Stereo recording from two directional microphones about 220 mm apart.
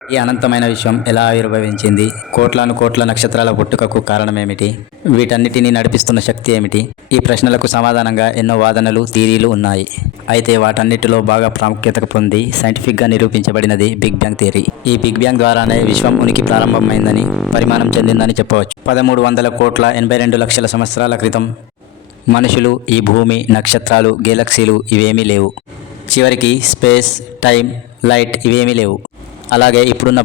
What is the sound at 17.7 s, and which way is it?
A man's voice, 55° left (ahead or behind).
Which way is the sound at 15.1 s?
55° left (ahead or behind).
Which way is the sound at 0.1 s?
55° left (ahead or behind).